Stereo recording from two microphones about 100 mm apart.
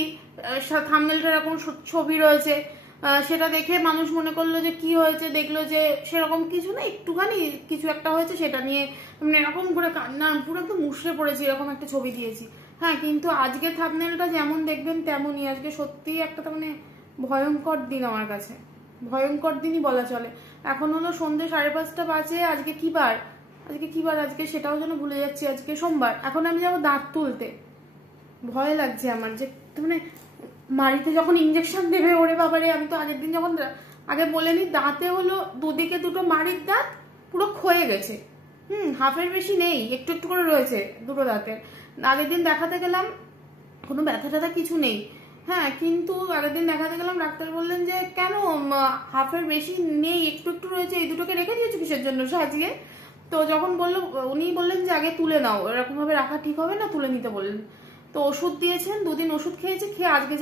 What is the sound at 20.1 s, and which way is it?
A woman's voice, 30° right (ahead or behind).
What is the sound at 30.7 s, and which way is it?
A woman's voice, 25° right (ahead or behind).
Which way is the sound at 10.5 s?
30° right (ahead or behind).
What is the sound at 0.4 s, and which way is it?
A woman's voice, 25° right (ahead or behind).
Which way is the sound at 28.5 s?
25° right (ahead or behind).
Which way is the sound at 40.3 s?
25° right (ahead or behind).